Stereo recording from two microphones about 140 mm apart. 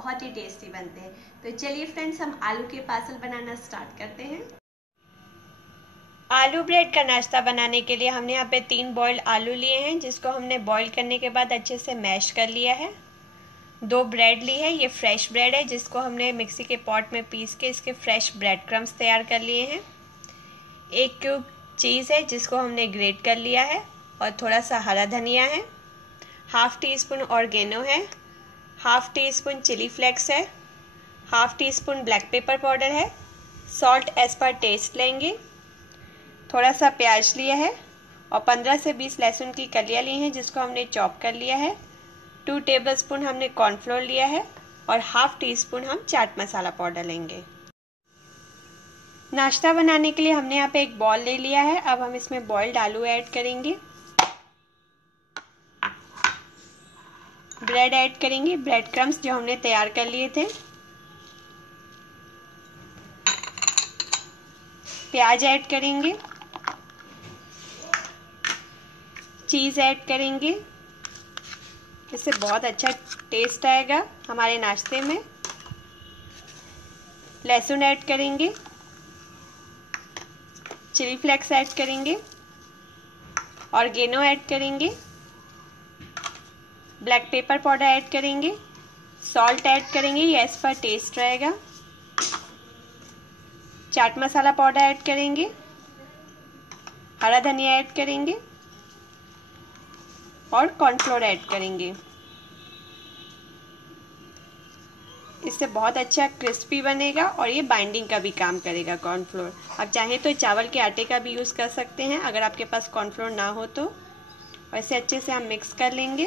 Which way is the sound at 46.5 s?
15° right (ahead or behind).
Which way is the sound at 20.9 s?
10° right (ahead or behind).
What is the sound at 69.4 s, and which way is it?
A child's voice, 10° right (ahead or behind).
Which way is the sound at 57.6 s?
10° right (ahead or behind).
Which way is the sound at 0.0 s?
5° right (ahead or behind).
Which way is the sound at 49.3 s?
10° right (ahead or behind).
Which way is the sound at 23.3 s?
15° right (ahead or behind).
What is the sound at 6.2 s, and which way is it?
A woman's voice, 10° right (ahead or behind).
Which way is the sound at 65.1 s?
10° right (ahead or behind).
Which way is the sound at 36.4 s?
10° right (ahead or behind).